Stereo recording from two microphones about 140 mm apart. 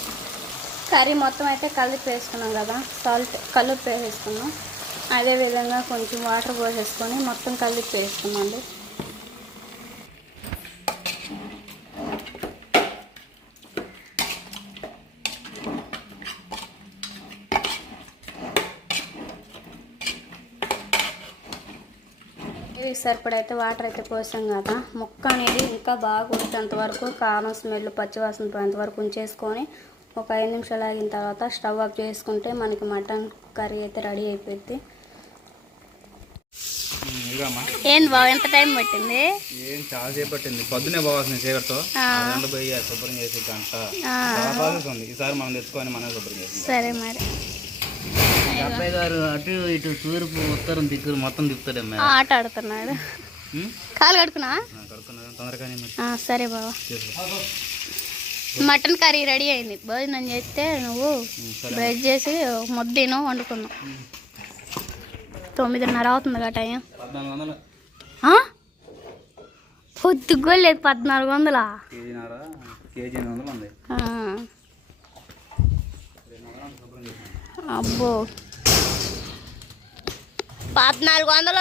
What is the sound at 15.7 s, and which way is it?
Dog, 35° left (ahead or behind).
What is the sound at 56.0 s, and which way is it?
Frying, 10° right (ahead or behind).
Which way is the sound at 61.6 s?
10° right (ahead or behind).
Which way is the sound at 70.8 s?
10° right (ahead or behind).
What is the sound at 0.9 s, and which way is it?
Frying, 30° right (ahead or behind).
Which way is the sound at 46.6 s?
5° left (ahead or behind).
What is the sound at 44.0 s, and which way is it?
A woman's voice, centre (ahead or behind).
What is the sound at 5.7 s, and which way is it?
Frying, 15° right (ahead or behind).